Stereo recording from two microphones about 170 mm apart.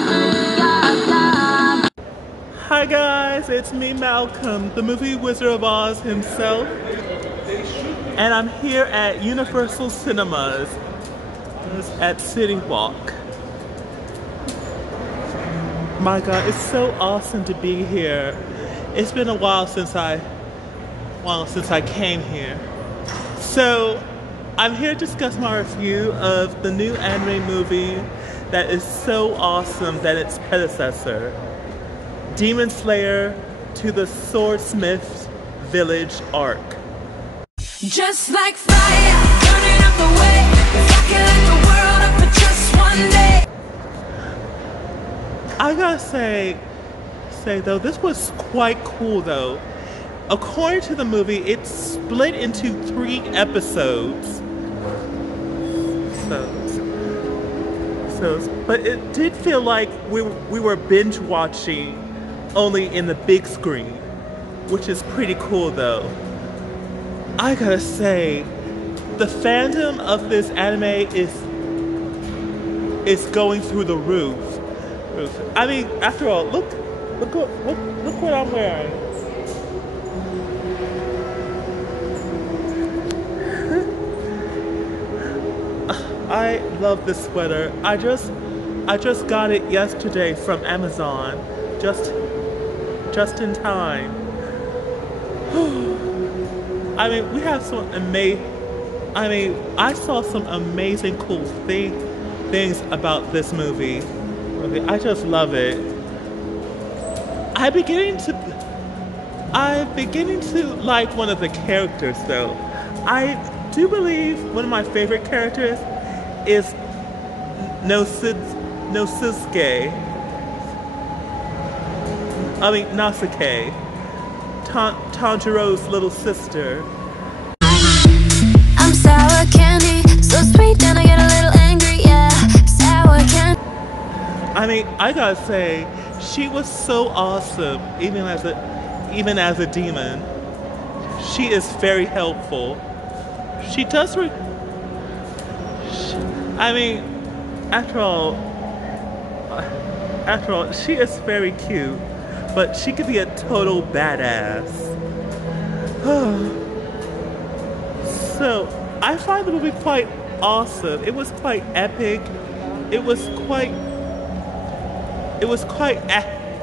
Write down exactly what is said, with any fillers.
Hi guys, it's me, Malcolm, the movie Wizard of Oz himself, and I'm here at Universal Cinemas at City Walk. My God, it's so awesome to be here. It's been a while since I, well, since I came here. So I'm here to discuss my review of the new anime movie that is so awesome than its predecessor, Demon Slayer to the Swordsmith Village arc. Just like fire, burning up the way, if I could light the world up for just one day. I gotta say, say though, this was quite cool though. According to the movie, it's split into three episodes. So, so but it did feel like we we were binge watching only in the big screen, which is pretty cool though. I gotta say, the fandom of this anime is is going through the roof. I mean, after all, look, look, look, look what I'm wearing. I love this sweater. I just, I just got it yesterday from Amazon, just. just in time. I mean, we have some amazing, I mean, I saw some amazing cool thing, things about this movie. I just love it. I'm beginning to, I'm beginning to like one of the characters though. I do believe one of my favorite characters is Nosuke. I mean, Nasuke, Tan Tanjiro's little sister. I'm sour candy, so sweet, then I get a little angry, yeah. Sour candy. I mean, I gotta say, she was so awesome, even as a, even as a demon. She is very helpful. She does. Re she, I mean, after all, after all, she is very cute. But she could be a total badass. So, I find the movie quite awesome. It was quite epic. It was quite, it was quite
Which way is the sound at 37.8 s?
Centre (ahead or behind).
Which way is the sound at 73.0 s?
5° right (ahead or behind).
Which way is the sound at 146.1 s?
Centre (ahead or behind).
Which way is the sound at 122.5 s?
15° right (ahead or behind).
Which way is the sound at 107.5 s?
Centre (ahead or behind).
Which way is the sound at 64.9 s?
5° right (ahead or behind).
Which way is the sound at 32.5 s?
5° right (ahead or behind).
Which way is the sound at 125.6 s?
15° right (ahead or behind).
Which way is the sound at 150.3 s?
10° right (ahead or behind).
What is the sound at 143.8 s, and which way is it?
Speech, centre (ahead or behind).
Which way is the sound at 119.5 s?
15° right (ahead or behind).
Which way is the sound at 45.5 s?
Centre (ahead or behind).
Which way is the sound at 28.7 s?
5° right (ahead or behind).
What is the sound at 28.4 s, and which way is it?
Speech, 20° right (ahead or behind).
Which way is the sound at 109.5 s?
Centre (ahead or behind).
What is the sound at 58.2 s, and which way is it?
Speech, 10° right (ahead or behind).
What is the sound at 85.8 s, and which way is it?
A man's voice, 5° right (ahead or behind).